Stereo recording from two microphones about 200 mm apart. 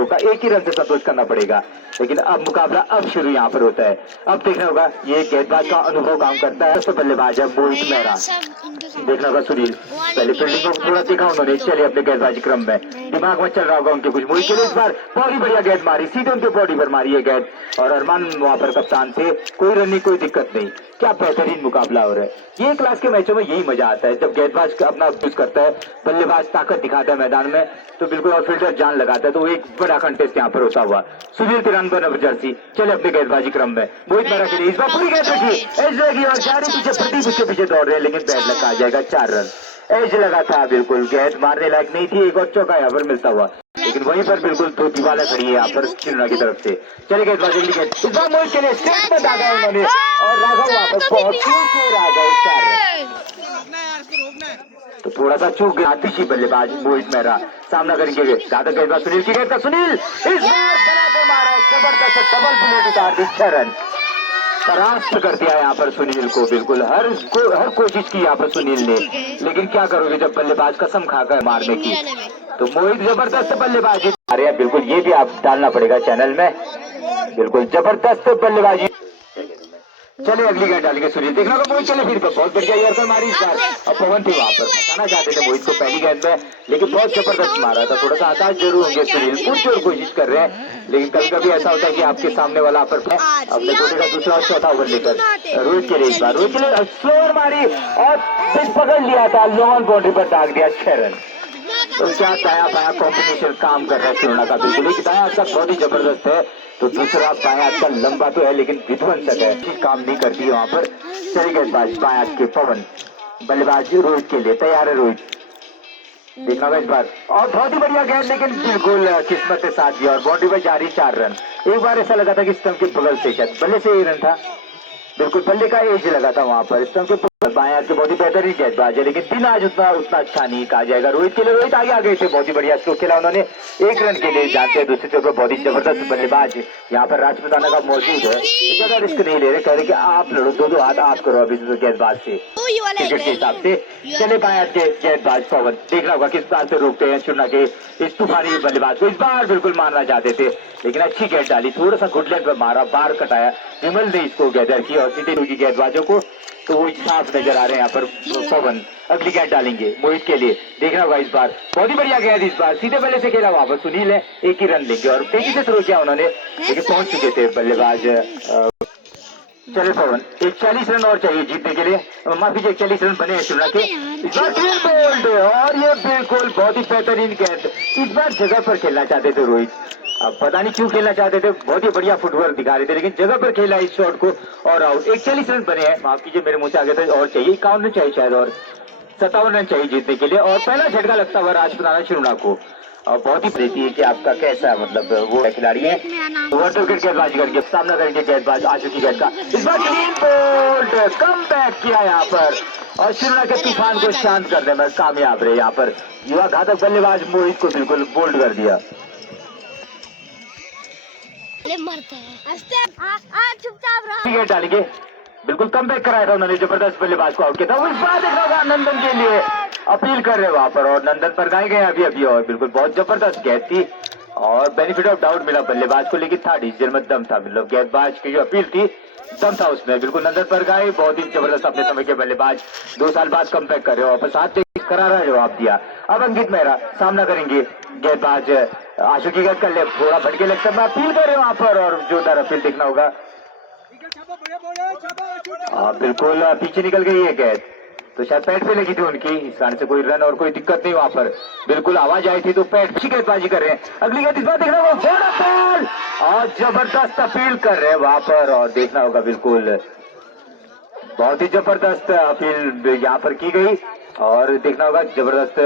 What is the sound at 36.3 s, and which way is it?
Speech, 45° right (ahead or behind).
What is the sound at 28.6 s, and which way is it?
Speech, 35° left (ahead or behind).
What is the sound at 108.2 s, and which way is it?
A man's voice, 40° left (ahead or behind).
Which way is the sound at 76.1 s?
5° right (ahead or behind).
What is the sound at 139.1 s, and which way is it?
A man's voice, 40° left (ahead or behind).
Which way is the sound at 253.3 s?
25° left (ahead or behind).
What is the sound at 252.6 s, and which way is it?
A man's voice, 40° left (ahead or behind).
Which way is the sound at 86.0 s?
35° left (ahead or behind).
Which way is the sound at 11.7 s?
35° left (ahead or behind).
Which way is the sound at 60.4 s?
65° right (ahead or behind).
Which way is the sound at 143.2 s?
40° left (ahead or behind).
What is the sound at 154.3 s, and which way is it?
A man's voice, 40° left (ahead or behind).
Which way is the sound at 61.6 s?
65° right (ahead or behind).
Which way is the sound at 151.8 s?
40° left (ahead or behind).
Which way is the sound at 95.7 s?
35° left (ahead or behind).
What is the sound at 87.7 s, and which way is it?
Speech, 30° left (ahead or behind).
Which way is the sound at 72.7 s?
40° left (ahead or behind).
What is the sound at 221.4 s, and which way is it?
A man's voice, 20° left (ahead or behind).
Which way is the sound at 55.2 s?
35° left (ahead or behind).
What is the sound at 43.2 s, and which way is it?
Speech, 45° left (ahead or behind).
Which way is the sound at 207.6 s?
40° left (ahead or behind).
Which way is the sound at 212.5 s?
50° left (ahead or behind).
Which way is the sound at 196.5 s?
30° left (ahead or behind).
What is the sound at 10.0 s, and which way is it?
Speech, 35° right (ahead or behind).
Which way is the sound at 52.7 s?
20° right (ahead or behind).